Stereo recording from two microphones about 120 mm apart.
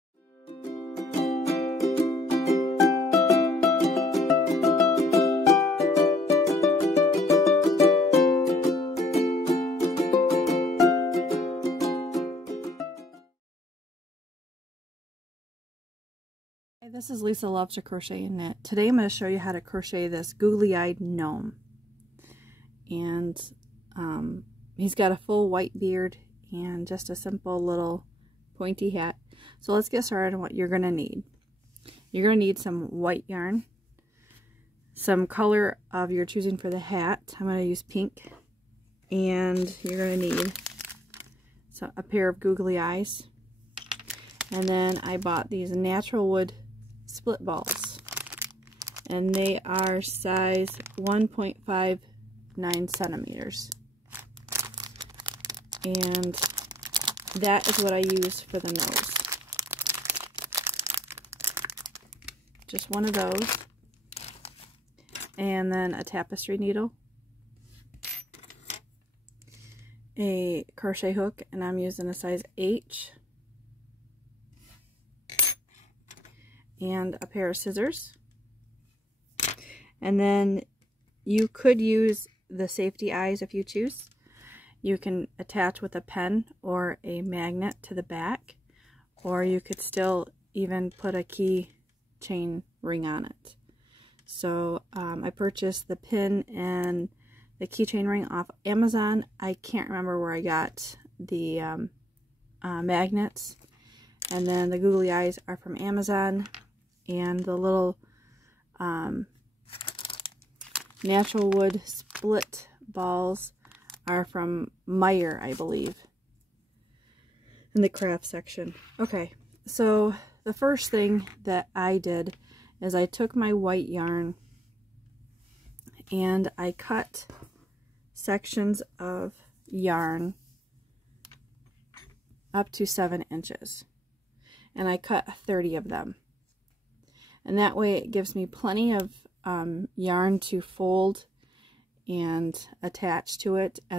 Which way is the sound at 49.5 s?
60° right (ahead or behind).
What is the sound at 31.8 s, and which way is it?
Speech, 50° right (ahead or behind).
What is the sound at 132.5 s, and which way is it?
Speech, 35° right (ahead or behind).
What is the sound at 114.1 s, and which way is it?
Speech, 35° right (ahead or behind).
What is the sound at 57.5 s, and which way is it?
Speech, 40° right (ahead or behind).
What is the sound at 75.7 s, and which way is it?
Keys jangling, 90° left.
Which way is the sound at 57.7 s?
25° right (ahead or behind).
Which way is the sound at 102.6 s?
5° right (ahead or behind).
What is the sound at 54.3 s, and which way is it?
Scissors, 25° right (ahead or behind).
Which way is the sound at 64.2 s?
60° left (ahead or behind).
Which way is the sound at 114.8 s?
30° right (ahead or behind).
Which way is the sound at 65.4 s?
15° right (ahead or behind).